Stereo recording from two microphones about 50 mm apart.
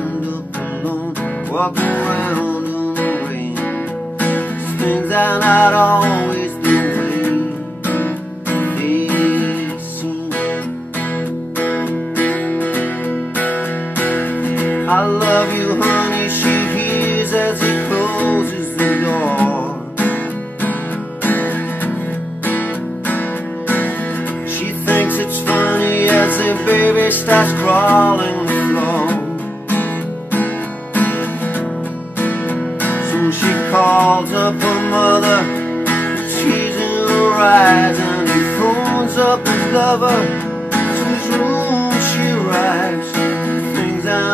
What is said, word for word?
up alone, walk around in the rain. Things are not always the way they seem. I love you, honey, she hears as he closes the door. She thinks it's funny as the baby starts crawling the floor. So she calls up her mother, she's in her eyes, and he phones up his lover, to whose room she arrives. Things are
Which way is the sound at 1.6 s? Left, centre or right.
Left.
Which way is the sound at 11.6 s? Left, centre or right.
Left.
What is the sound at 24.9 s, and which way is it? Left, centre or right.
Music, left.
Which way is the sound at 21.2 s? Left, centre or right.
Left.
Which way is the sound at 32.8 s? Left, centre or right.
Left.